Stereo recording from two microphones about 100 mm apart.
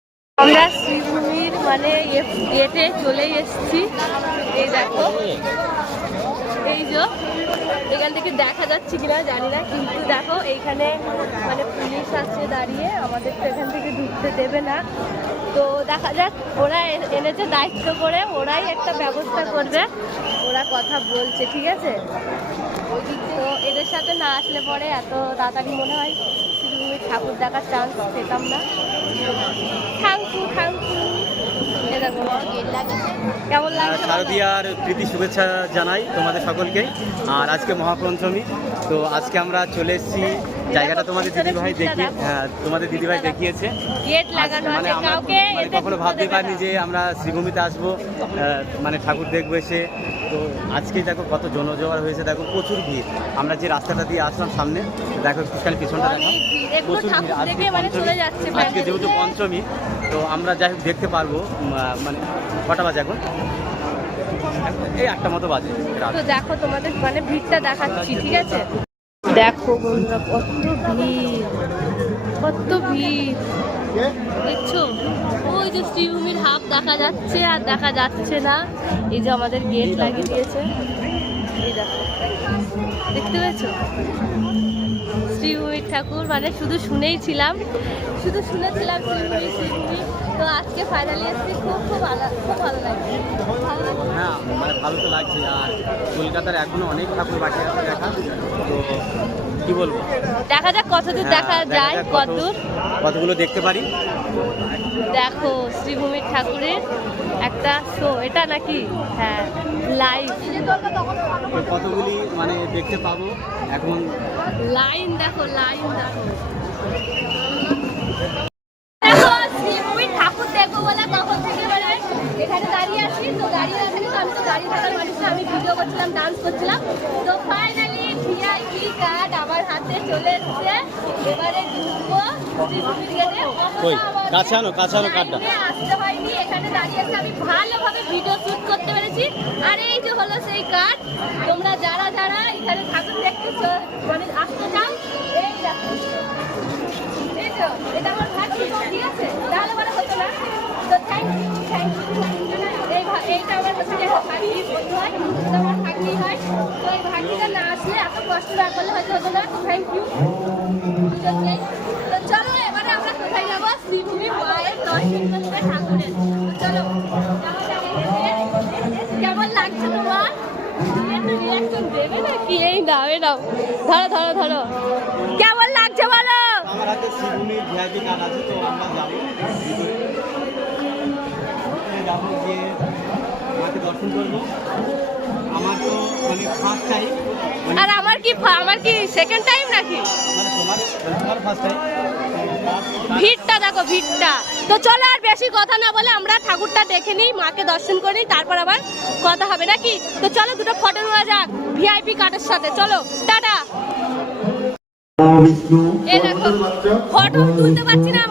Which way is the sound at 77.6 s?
10° left (ahead or behind).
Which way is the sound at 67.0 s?
15° right (ahead or behind).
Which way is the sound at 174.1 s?
15° right (ahead or behind).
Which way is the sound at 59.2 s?
15° right (ahead or behind).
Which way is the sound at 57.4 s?
25° left (ahead or behind).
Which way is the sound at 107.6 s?
15° right (ahead or behind).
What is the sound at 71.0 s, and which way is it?
Speech, 20° right (ahead or behind).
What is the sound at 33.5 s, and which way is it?
A man's voice, 20° right (ahead or behind).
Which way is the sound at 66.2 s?
5° right (ahead or behind).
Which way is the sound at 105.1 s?
Centre (ahead or behind).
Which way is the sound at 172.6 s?
25° right (ahead or behind).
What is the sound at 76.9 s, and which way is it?
Speech, 35° left (ahead or behind).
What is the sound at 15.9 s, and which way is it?
Speech, 20° right (ahead or behind).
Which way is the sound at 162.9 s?
25° right (ahead or behind).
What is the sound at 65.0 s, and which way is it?
Speech, 20° right (ahead or behind).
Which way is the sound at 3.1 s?
10° right (ahead or behind).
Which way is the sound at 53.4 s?
30° right (ahead or behind).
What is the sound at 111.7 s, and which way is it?
Speech, 35° right (ahead or behind).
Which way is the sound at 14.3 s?
20° right (ahead or behind).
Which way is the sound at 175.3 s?
25° right (ahead or behind).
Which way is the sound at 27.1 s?
20° right (ahead or behind).